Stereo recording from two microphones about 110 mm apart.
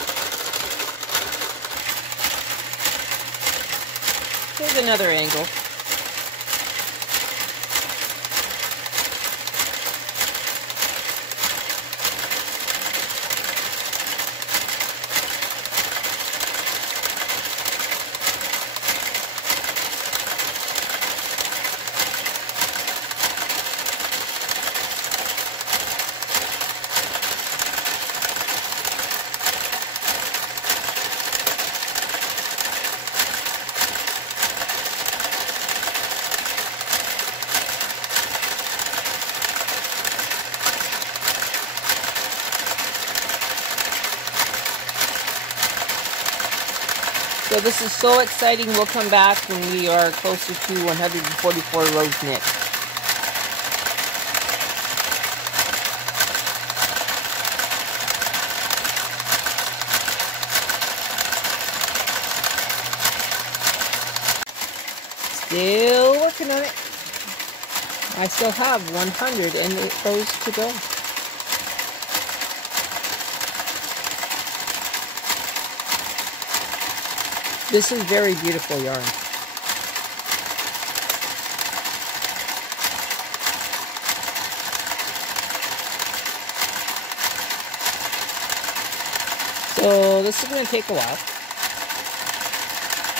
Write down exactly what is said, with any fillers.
Here's another angle. So this is so exciting. We'll come back when we are closer to one hundred forty-four rows knit. Still working on it. I still have one hundred eight rows to go. This is very beautiful yarn. So this is going to take a while.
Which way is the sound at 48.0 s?
50° right (ahead or behind).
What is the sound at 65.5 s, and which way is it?
Ratchet, 90° left.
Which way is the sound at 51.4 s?
25° right (ahead or behind).